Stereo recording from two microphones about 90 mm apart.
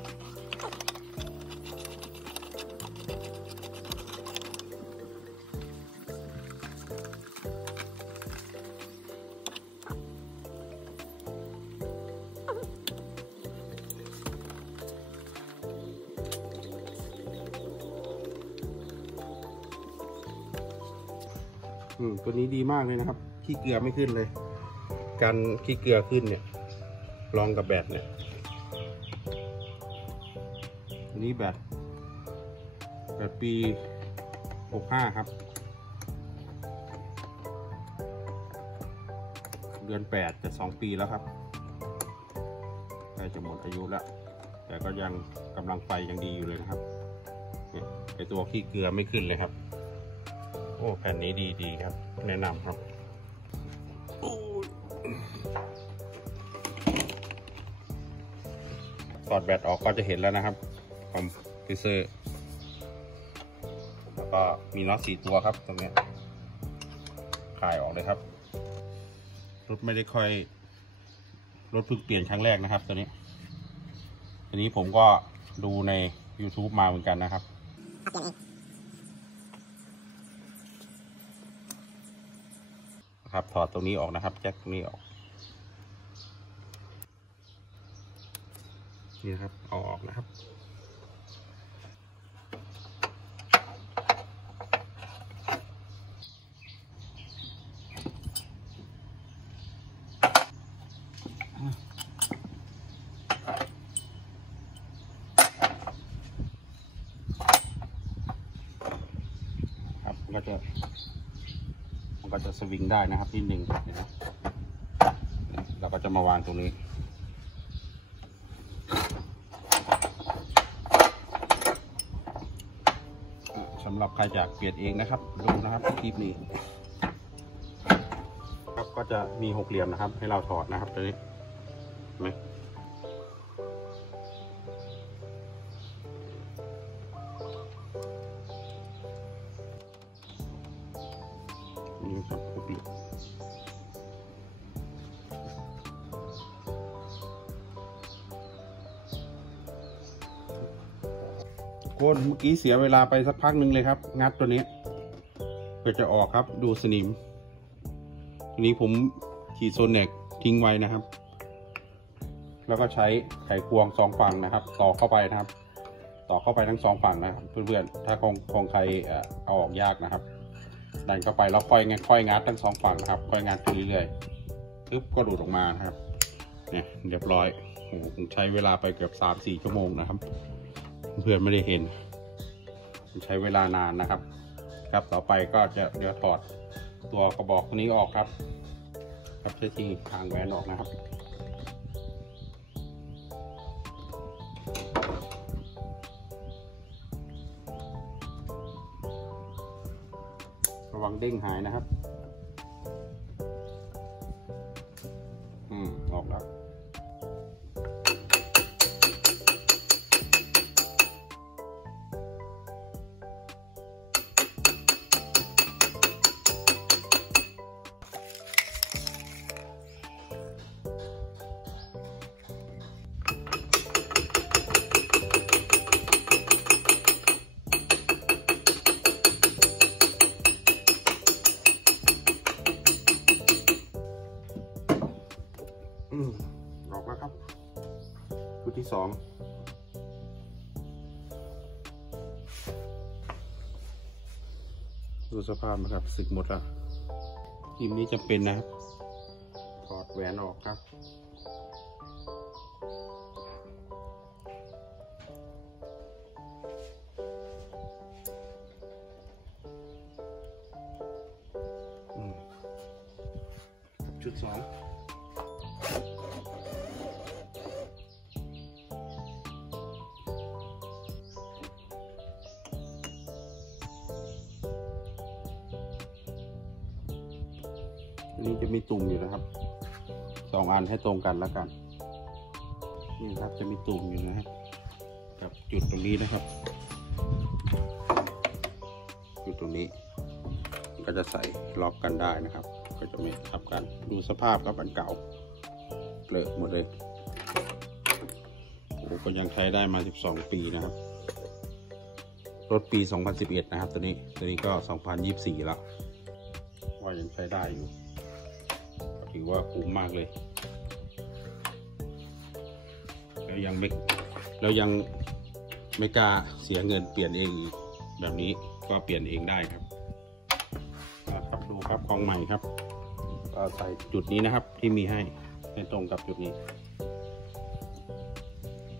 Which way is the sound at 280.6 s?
90° right.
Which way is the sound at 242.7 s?
25° left (ahead or behind).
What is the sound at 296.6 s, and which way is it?
Speech, 40° right (ahead or behind).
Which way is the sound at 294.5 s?
40° right (ahead or behind).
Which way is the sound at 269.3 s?
Centre (ahead or behind).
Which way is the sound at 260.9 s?
Centre (ahead or behind).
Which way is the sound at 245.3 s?
90° left.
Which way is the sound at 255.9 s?
Centre (ahead or behind).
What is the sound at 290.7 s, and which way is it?
Speech, 25° right (ahead or behind).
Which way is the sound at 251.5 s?
5° right (ahead or behind).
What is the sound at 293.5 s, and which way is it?
Speech, 80° right.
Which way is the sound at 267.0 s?
5° left (ahead or behind).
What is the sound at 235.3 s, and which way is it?
Music, 5° left (ahead or behind).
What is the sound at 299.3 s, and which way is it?
Speech, 90° right.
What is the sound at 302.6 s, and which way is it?
Speech, 35° right (ahead or behind).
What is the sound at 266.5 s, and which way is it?
Music, 30° left (ahead or behind).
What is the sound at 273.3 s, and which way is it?
Music, centre (ahead or behind).